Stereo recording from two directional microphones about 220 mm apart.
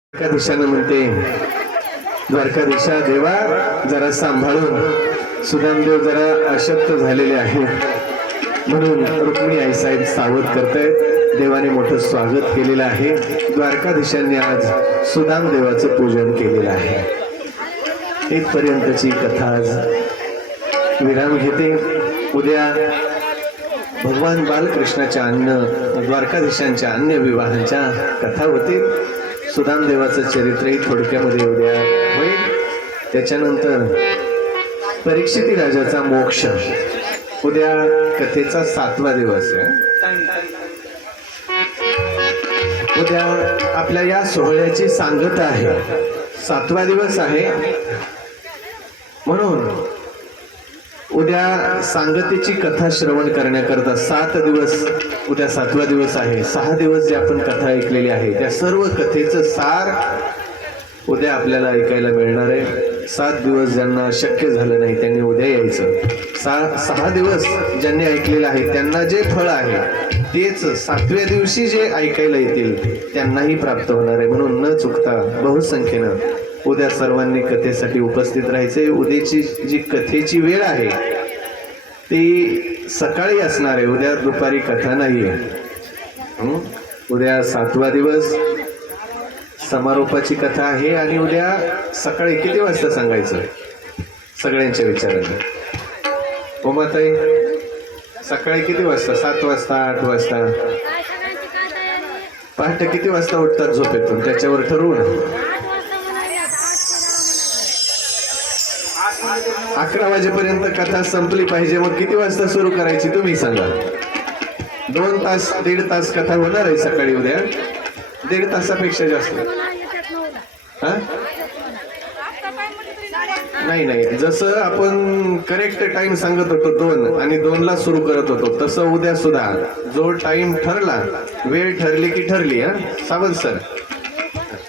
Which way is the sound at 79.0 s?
20° left (ahead or behind).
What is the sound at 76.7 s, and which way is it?
Speech, 20° left (ahead or behind).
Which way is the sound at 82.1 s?
20° left (ahead or behind).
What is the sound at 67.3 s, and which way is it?
Speech, 20° left (ahead or behind).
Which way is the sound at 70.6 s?
20° left (ahead or behind).